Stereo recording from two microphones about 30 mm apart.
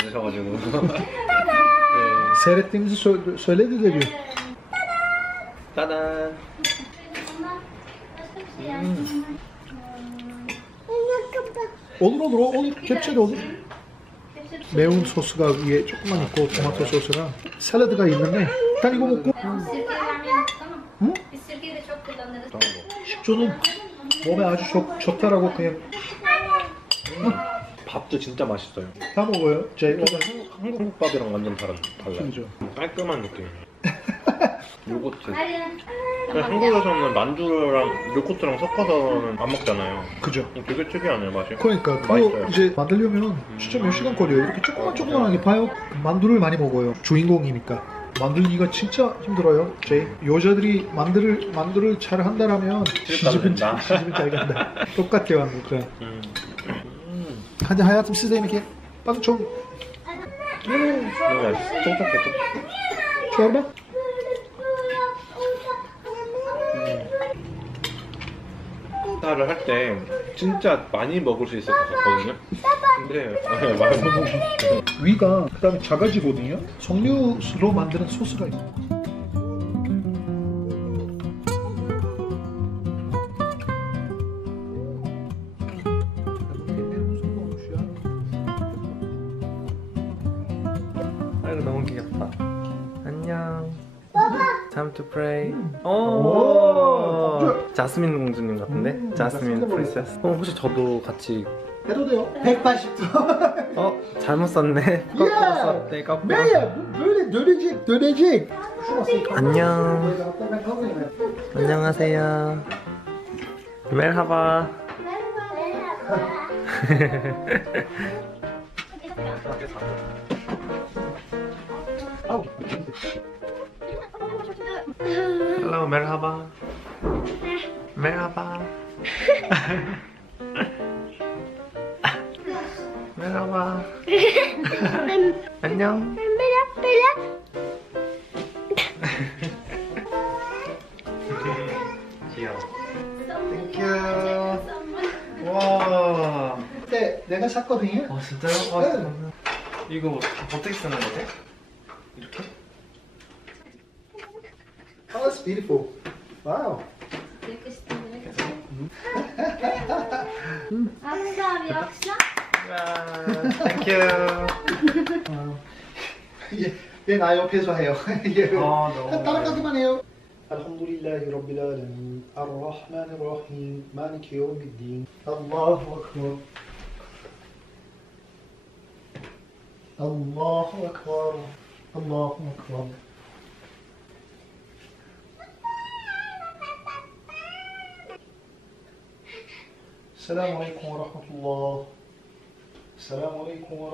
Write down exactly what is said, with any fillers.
드셔가지고. 네. Seyrettiğimizi sö söyledi de bir. 따단. 음. olur olur olur. Kepçe de olur. 매운 소스가 위에 조금만 있고 토마토 소스랑 샐러드가 있는데 일단 이거 먹고. 응? 식초는 몸에 아주 좋, 좋다라고 그냥. 응. 밥도 진짜 맛있어요. 다 먹어요. 제 한국, 한국 밥이랑 완전 다른 달라요. 그죠? 깔끔한 느낌. 요거트. 한국에서는 만두랑 요거트랑 섞어서는 안 먹잖아요. 그죠? 되게 특이하네요, 맛이. 그러니까 그거 이제 만들려면 진짜 몇 시간 걸려요. 이렇게 조그만 조그만하게 봐요. 만두를 많이 먹어요. 주인공이니까. 만들기가 진짜 힘들어요. 제 여자들이 만두를 만두를 잘 한다라면 시집은 시집은 잘 간다. 똑같아요, 만두. 음. Hadi hayatım siz de yemek ye. Bak çok. Evet, çok çok kötü. Çorba. 식사를 할 때 진짜 많이 먹을 수 있을 것 같거든요. 근데 많이 먹을 수 있어요. 위가 그다음에 작아지거든요. 석류로 만드는 소스가 있어요. 아이고 너무 귀엽다. 안녕. Time to pray. 오, 자스민 공주님 같은데? 음, 자스민 프린세스. 어, 혹시 저도 같이 해도 돼요? 백팔십 도. 어, 잘못 썼네. 거꾸로 썼대. 거꾸로. böyle dönecek, dönecek. 안녕. 안녕하세요. 메르하바. 아우. Hello, merhaba. Merhaba. merhaba. 안녕. 귀여워. Thank you. 와. 그때 내가 샀거든요. 어 진짜요? 아, 네. 이거 어떻게 쓰는 거지? 이렇게? Oh, it's beautiful. Wow. Akşam bir akşam. Thank you. 얘 나 옆에서 해요. 다른 가기만 해요. Elhamdülillahi Rabbil Alemin. Ar-Rahmanir-Rahim. Maliki Yevmiddin. Allahu Ekber. Allahu Ekber. Allahu Ekber. السلام عليكم ورحمة الله. السلام عليكم ورحمة الله.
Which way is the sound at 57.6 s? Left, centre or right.
Left.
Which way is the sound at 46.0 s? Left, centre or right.
Left.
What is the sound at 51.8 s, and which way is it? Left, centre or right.
Speech, left.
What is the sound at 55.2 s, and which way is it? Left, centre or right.
Speech, centre.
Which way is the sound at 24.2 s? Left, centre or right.
Centre.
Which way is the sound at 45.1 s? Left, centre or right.
Left.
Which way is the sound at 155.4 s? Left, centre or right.
Centre.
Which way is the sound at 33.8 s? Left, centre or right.
Left.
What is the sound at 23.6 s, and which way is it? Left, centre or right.
Clink, left.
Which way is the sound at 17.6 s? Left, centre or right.
Left.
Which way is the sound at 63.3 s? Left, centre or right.
Centre.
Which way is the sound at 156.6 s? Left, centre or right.
Centre.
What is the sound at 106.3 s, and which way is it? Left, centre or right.
Speech, right.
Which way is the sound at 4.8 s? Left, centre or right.
Right.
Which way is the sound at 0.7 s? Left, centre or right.
Left.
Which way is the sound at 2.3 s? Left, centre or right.
Left.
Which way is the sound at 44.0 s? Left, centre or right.
Left.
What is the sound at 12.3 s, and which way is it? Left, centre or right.
Speech, left.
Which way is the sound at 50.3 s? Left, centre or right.
Left.